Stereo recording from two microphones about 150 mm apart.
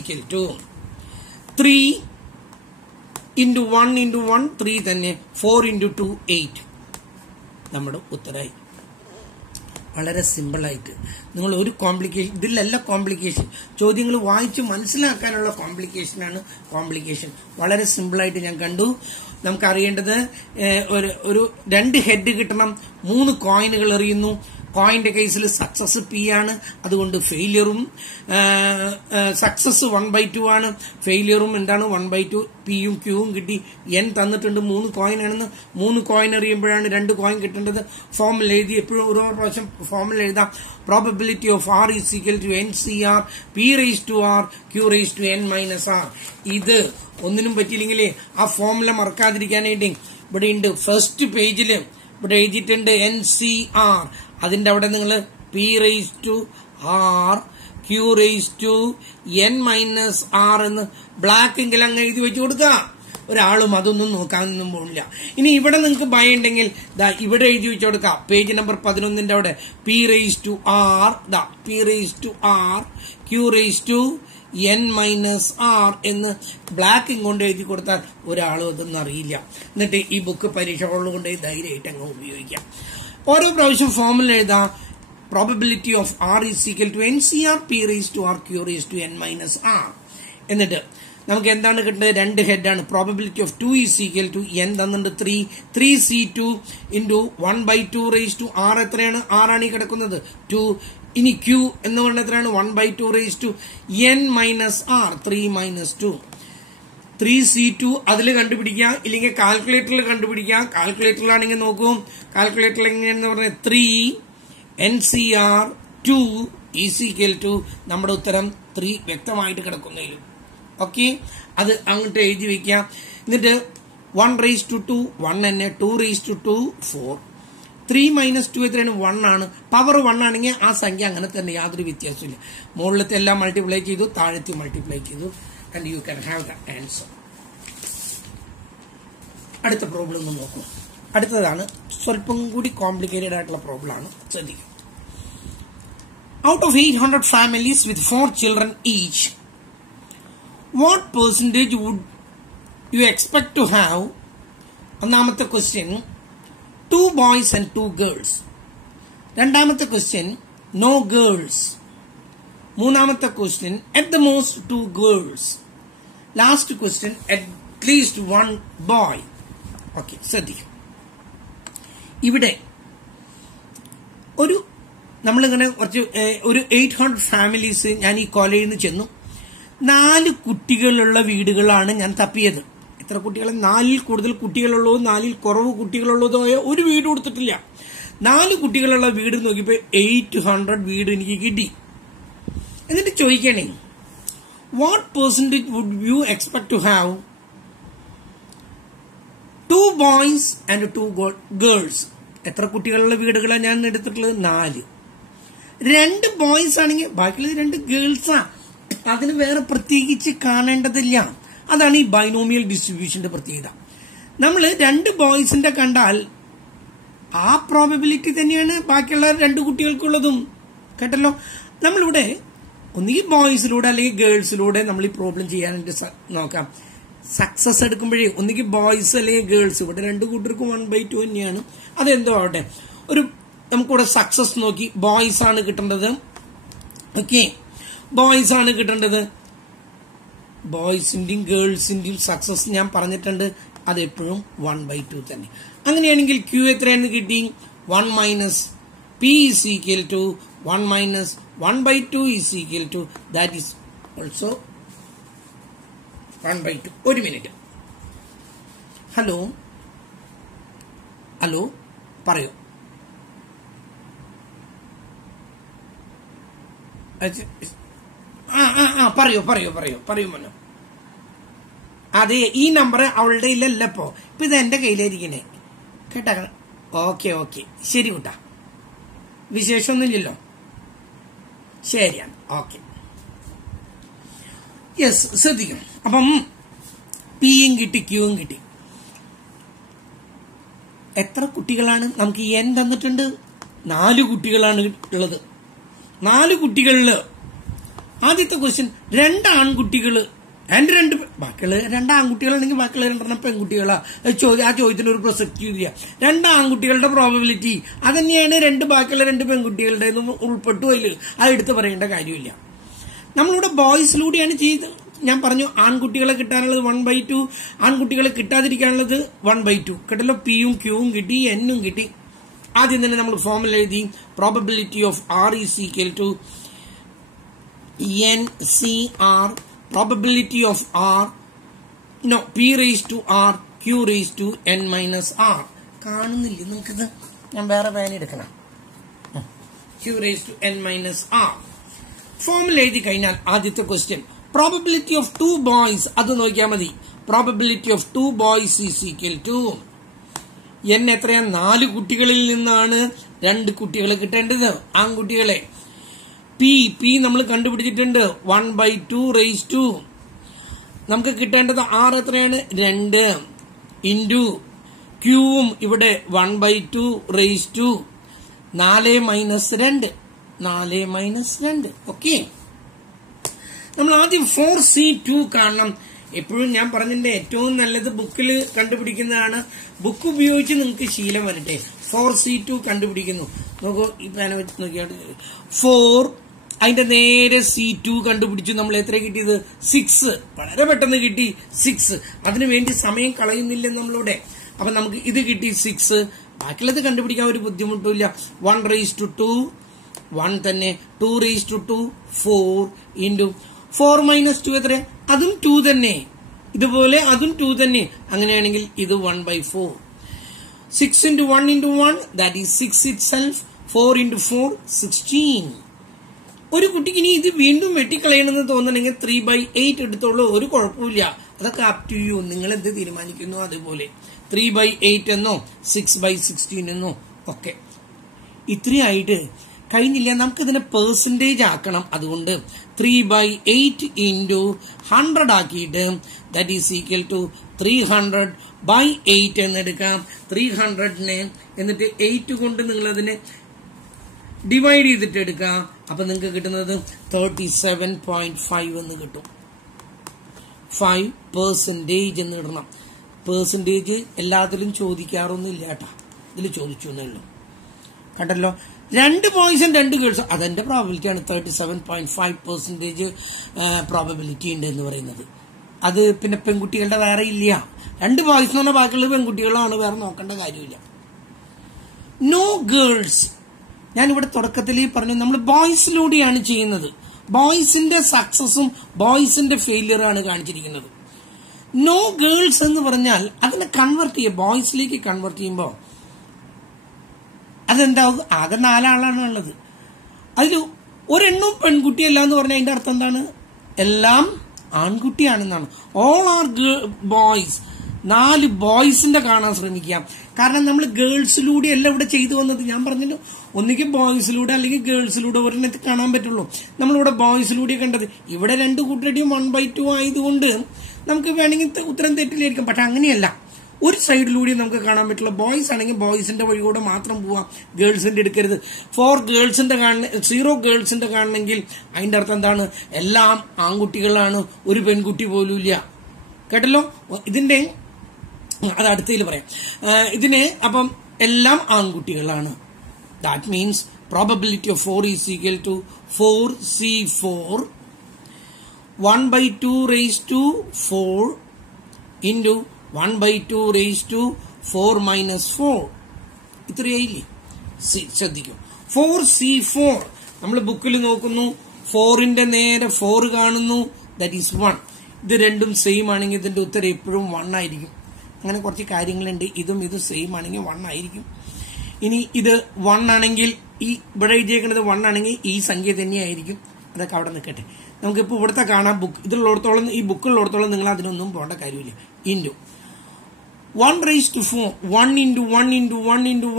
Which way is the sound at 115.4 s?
50° left (ahead or behind).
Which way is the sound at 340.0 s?
75° left (ahead or behind).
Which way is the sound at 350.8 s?
40° left (ahead or behind).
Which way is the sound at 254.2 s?
60° left (ahead or behind).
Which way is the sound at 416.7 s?
50° left (ahead or behind).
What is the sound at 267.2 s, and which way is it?
Speech, 65° left (ahead or behind).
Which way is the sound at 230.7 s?
60° left (ahead or behind).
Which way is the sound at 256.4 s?
80° left.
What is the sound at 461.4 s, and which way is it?
Speech, 45° left (ahead or behind).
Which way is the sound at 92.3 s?
50° left (ahead or behind).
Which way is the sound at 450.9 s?
45° left (ahead or behind).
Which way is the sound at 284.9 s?
75° left (ahead or behind).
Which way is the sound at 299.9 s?
60° left (ahead or behind).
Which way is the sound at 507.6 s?
60° left (ahead or behind).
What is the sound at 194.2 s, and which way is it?
Speech, 50° left (ahead or behind).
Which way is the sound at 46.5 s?
65° left (ahead or behind).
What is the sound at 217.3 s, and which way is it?
Speech, 60° left (ahead or behind).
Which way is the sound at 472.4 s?
35° left (ahead or behind).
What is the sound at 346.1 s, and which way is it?
A man's voice, 40° left (ahead or behind).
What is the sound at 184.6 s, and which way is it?
Speech, 45° left (ahead or behind).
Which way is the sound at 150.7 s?
50° left (ahead or behind).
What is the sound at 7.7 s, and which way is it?
Speech, 45° left (ahead or behind).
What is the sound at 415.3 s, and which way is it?
A woman's voice, 50° left (ahead or behind).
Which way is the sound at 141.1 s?
50° left (ahead or behind).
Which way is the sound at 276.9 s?
55° left (ahead or behind).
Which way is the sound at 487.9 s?
50° left (ahead or behind).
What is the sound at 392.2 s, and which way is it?
Speech, 65° left (ahead or behind).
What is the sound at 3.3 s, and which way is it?
Speech, 50° left (ahead or behind).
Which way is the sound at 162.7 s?
50° left (ahead or behind).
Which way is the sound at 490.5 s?
45° left (ahead or behind).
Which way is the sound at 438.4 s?
45° left (ahead or behind).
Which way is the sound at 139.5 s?
65° left (ahead or behind).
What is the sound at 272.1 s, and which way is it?
Speech, 50° left (ahead or behind).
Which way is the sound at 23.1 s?
55° left (ahead or behind).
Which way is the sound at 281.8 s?
65° left (ahead or behind).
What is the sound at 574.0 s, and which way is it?
A woman's voice, 55° left (ahead or behind).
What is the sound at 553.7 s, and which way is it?
A woman's voice, 40° left (ahead or behind).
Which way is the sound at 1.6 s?
50° left (ahead or behind).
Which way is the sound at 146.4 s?
50° left (ahead or behind).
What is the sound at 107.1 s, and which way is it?
Speech, 55° left (ahead or behind).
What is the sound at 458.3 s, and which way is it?
Speech, 55° left (ahead or behind).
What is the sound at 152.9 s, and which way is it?
A woman's voice, 50° left (ahead or behind).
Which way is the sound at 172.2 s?
80° left.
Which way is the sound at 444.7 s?
90° left.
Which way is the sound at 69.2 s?
50° left (ahead or behind).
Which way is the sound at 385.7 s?
40° left (ahead or behind).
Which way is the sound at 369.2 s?
40° left (ahead or behind).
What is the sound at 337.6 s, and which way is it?
Speech, 25° left (ahead or behind).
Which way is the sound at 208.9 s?
90° left.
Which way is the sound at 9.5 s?
65° left (ahead or behind).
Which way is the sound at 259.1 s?
65° left (ahead or behind).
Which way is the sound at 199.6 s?
50° left (ahead or behind).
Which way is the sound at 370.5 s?
40° left (ahead or behind).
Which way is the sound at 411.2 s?
50° left (ahead or behind).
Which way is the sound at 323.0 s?
45° left (ahead or behind).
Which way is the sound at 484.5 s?
35° left (ahead or behind).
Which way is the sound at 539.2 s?
45° left (ahead or behind).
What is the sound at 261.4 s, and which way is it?
Speech, 65° left (ahead or behind).